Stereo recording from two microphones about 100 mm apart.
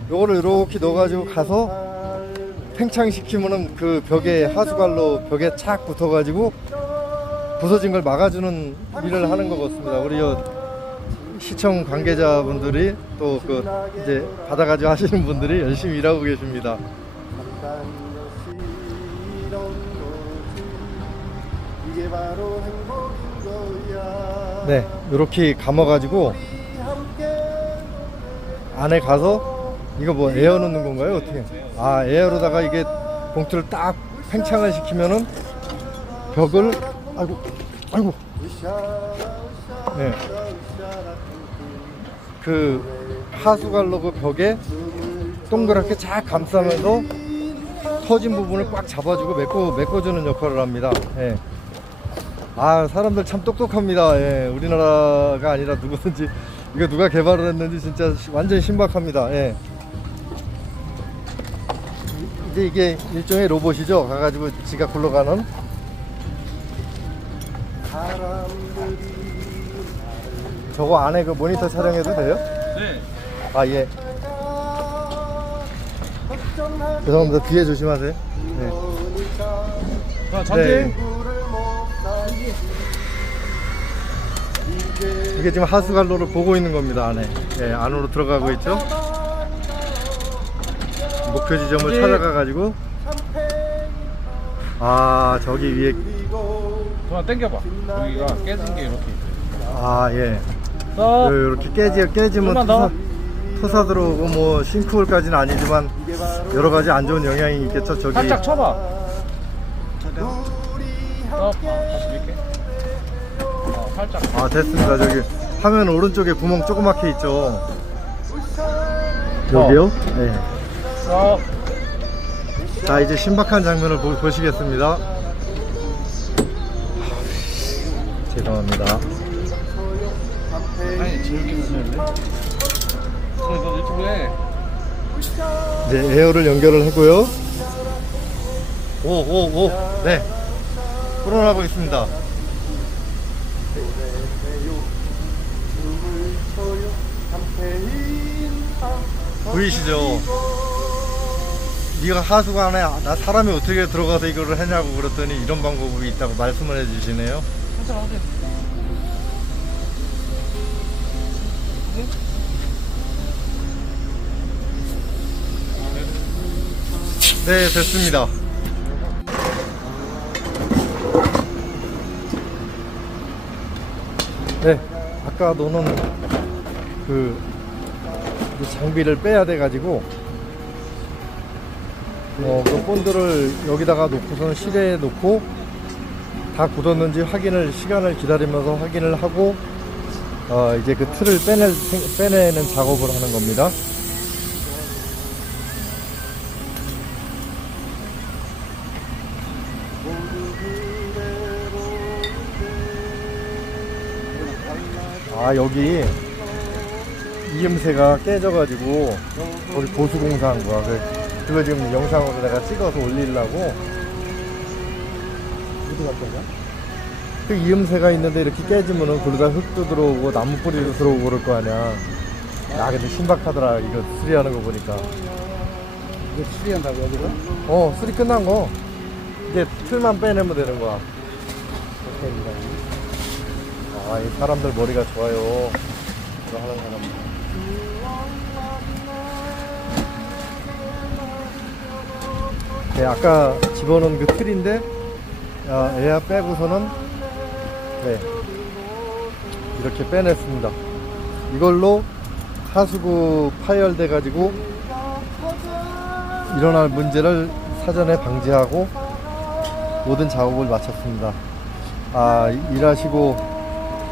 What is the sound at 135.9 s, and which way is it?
Speech, 15° right (ahead or behind).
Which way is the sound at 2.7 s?
Centre (ahead or behind).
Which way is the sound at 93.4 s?
Centre (ahead or behind).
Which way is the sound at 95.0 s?
15° right (ahead or behind).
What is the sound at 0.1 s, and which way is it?
A man's voice, centre (ahead or behind).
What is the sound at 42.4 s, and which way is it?
Speech, 15° right (ahead or behind).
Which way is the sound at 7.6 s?
5° left (ahead or behind).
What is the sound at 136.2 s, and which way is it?
A man's voice, 30° right (ahead or behind).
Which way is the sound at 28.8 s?
5° left (ahead or behind).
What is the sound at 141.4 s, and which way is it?
Speech, 15° right (ahead or behind).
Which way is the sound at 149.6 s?
15° right (ahead or behind).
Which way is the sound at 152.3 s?
15° right (ahead or behind).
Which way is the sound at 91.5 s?
10° right (ahead or behind).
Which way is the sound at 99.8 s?
25° right (ahead or behind).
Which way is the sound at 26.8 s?
Centre (ahead or behind).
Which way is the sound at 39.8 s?
Centre (ahead or behind).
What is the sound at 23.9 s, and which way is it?
Speech, centre (ahead or behind).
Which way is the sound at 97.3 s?
5° right (ahead or behind).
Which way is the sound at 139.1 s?
15° right (ahead or behind).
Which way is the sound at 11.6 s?
15° left (ahead or behind).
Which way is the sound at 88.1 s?
15° right (ahead or behind).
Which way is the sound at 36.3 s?
Centre (ahead or behind).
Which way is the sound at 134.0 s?
5° left (ahead or behind).